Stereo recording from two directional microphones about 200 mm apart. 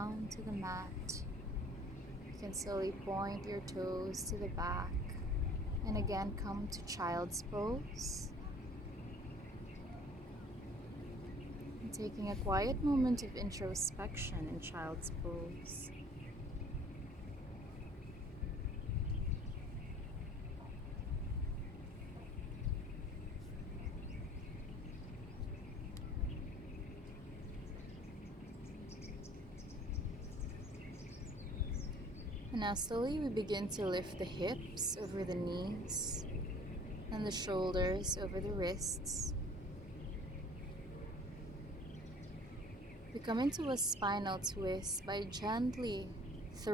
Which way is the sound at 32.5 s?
20° right (ahead or behind).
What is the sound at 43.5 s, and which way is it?
A woman's voice, 20° right (ahead or behind).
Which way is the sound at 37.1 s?
20° right (ahead or behind).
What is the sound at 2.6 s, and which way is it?
Speech, 20° right (ahead or behind).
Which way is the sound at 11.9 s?
15° right (ahead or behind).